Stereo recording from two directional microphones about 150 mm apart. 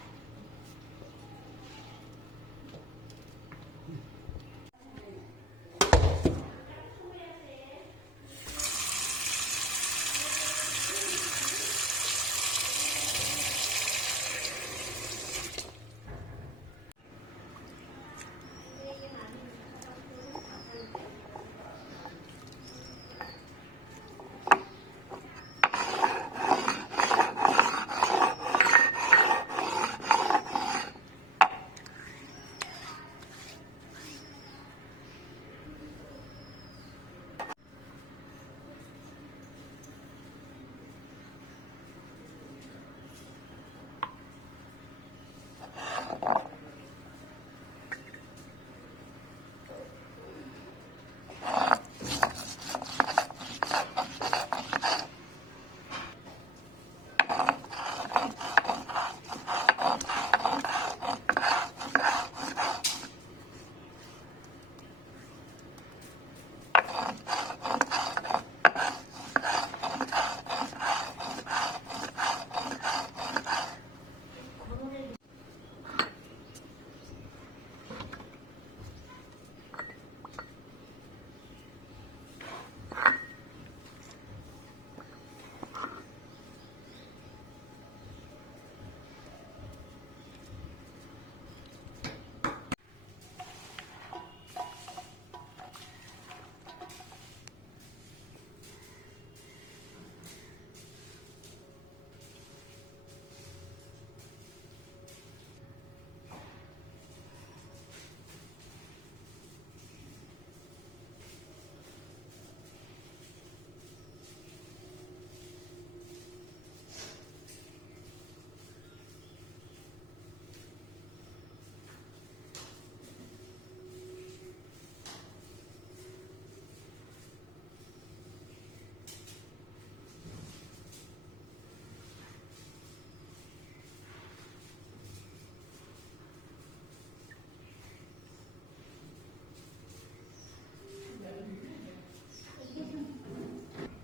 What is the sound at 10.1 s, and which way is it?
Toilet flush, centre (ahead or behind).